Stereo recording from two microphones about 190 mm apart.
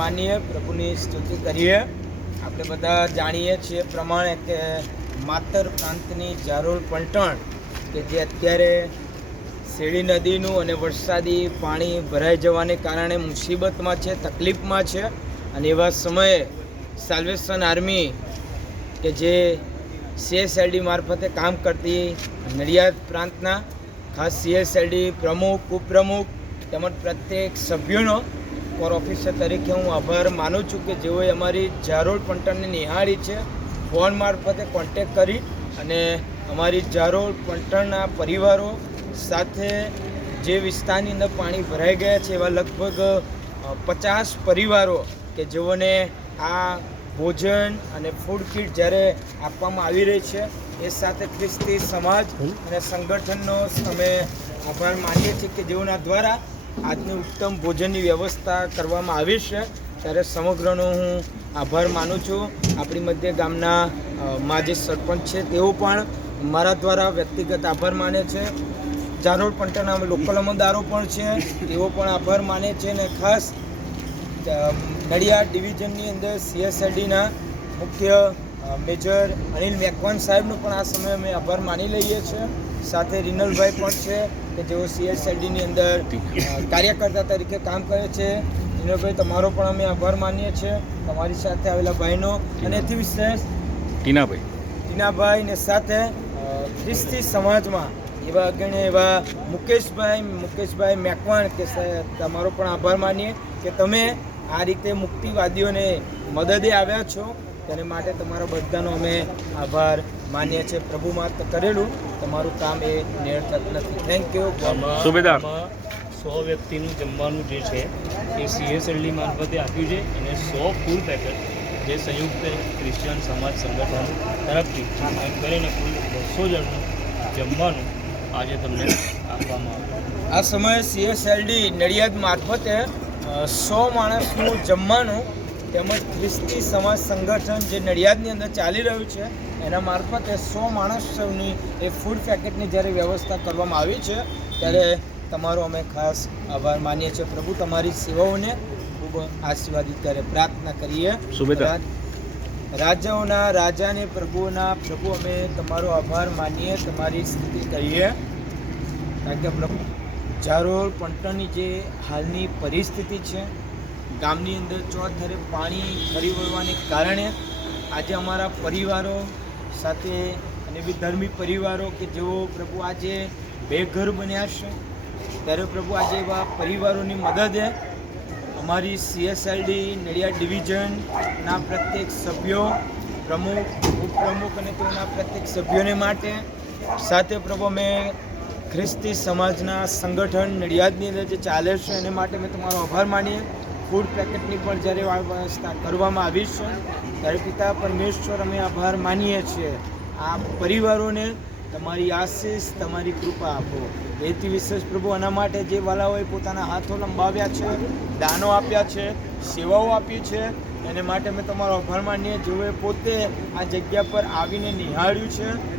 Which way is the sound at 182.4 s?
5° right (ahead or behind).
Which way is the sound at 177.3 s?
10° right (ahead or behind).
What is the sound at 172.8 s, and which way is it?
Speech, 5° right (ahead or behind).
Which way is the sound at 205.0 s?
5° right (ahead or behind).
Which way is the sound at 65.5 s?
10° right (ahead or behind).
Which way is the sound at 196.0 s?
10° right (ahead or behind).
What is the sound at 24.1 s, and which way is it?
Speech, 5° left (ahead or behind).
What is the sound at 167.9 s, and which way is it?
Speech, 5° right (ahead or behind).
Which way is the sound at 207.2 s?
5° right (ahead or behind).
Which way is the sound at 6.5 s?
20° right (ahead or behind).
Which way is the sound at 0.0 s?
5° left (ahead or behind).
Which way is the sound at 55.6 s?
45° left (ahead or behind).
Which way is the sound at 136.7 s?
30° left (ahead or behind).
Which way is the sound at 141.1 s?
20° right (ahead or behind).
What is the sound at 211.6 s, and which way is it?
Speech, 10° right (ahead or behind).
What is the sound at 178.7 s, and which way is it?
Speech, 10° right (ahead or behind).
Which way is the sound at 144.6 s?
25° right (ahead or behind).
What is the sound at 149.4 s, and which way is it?
Speech, 25° right (ahead or behind).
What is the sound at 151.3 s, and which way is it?
Speech, 5° left (ahead or behind).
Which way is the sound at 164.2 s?
5° right (ahead or behind).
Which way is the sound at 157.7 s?
10° right (ahead or behind).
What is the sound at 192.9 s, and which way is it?
Speech, 10° right (ahead or behind).